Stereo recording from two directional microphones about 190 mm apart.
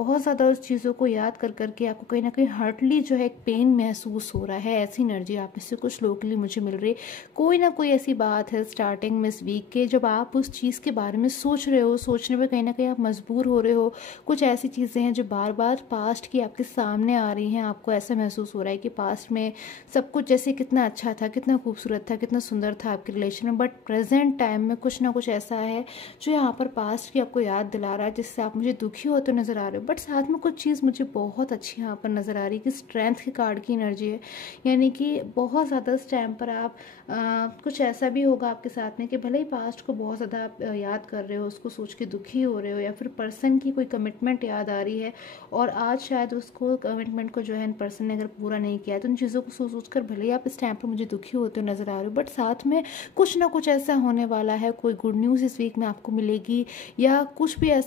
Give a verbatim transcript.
बहुत ज़्यादा उस चीज़ों को याद कर करके आपको कहीं ना कहीं हार्टली जो है एक पेन महसूस हो रहा है। ऐसी एनर्जी आप में से कुछ लोगों के लिए मुझे मिल रही है। कोई ना कोई ऐसी बात है स्टार्टिंग में इस वीक के, जब आप उस चीज़ के बारे में सोच रहे हो, सोचने में कहीं ना कहीं आप मजबूर हो रहे हो। कुछ ऐसी चीज़ें हैं जो बार बार पास्ट की आपके सामने आ रही हैं। आपको ऐसा महसूस हो रहा है कि पास्ट में सब कुछ जैसे कितना अच्छा था, कितना खूबसूरत था, कितना सुंदर था आपके रिलेशन में, बट प्रेजेंट टाइम में कुछ ना कुछ ऐसा है जो यहाँ पर पास्ट की आपको याद दिला रहा है, जिससे आप मुझे दुखी होते नजर आ रहे हो। बट साथ में कुछ चीज़ मुझे बहुत अच्छी यहाँ पर नजर आ रही है कि स्ट्रेंथ के कार्ड की एनर्जी है, यानी कि बहुत ज़्यादा इस टाइम पर आप आ, कुछ ऐसा भी होगा आपके साथ में कि भले ही पास्ट को बहुत ज़्यादा आप याद कर रहे हो, उसको सोच के दुखी हो रहे हो, या फिर पर्सन की कोई कमिटमेंट याद आ रही है और आज शायद उसको कमिटमेंट को जो है इन पर्सन ने अगर पूरा नहीं किया है, तो उन चीज़ों को सोच सोच कर भले ही आप इस टाइम पर मुझे दुखी होते हो नजर आ रहे हो, बट साथ में कुछ ना कुछ ऐसा होने वाला है। कोई गुड न्यूज़ इस वीक में आपको मिलेगी, या कुछ भी ऐसा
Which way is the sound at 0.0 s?
45° left (ahead or behind).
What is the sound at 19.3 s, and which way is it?
A woman's voice, 45° left (ahead or behind).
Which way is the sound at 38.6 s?
45° left (ahead or behind).